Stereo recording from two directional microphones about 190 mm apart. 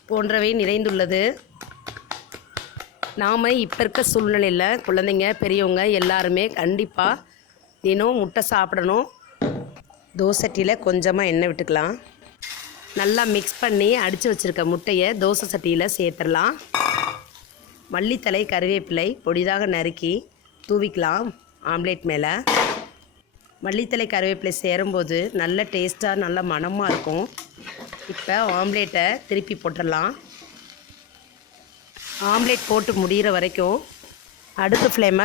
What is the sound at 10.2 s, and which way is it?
Speech, 35° left (ahead or behind).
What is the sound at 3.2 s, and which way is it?
Speech, 40° left (ahead or behind).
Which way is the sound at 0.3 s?
30° left (ahead or behind).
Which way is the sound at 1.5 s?
15° right (ahead or behind).